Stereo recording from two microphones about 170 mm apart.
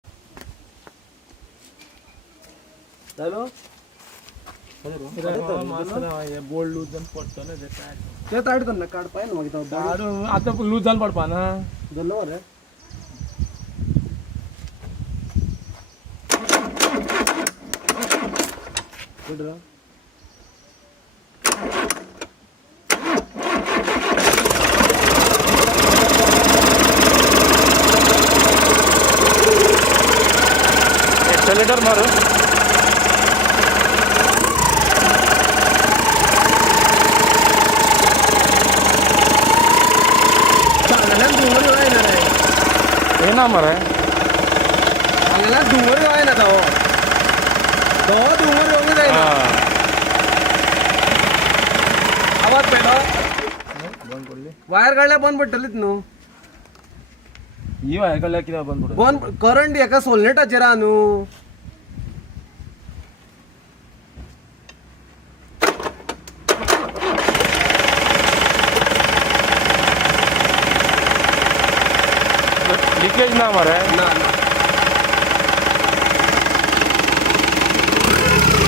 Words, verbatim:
ચાલો बोर्ड लूजन पडतो ना ते ताडतो ना काढ पाय ना मग आता लूज झालं पडपा ना झालं रे कुठं एक्सेलेटर मारो ना मरे अंगला डूंगर आहे ना तो तो डूंगर होंगे ना आवाज पेडा बंद कर ले वायर काढल्या बंद पडटलीत न्हू ही वायर काढल्या कित्याक बंद पडत बंद करंट एका सोलनेटाचेर आहा न्हू लीकेज ना मरे ना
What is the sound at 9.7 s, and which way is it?
Speech, 35° right (ahead or behind).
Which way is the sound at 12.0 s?
45° right (ahead or behind).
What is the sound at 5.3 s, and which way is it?
Speech, 30° right (ahead or behind).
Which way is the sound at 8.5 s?
60° right (ahead or behind).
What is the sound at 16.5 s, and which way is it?
Sewing machine, 10° right (ahead or behind).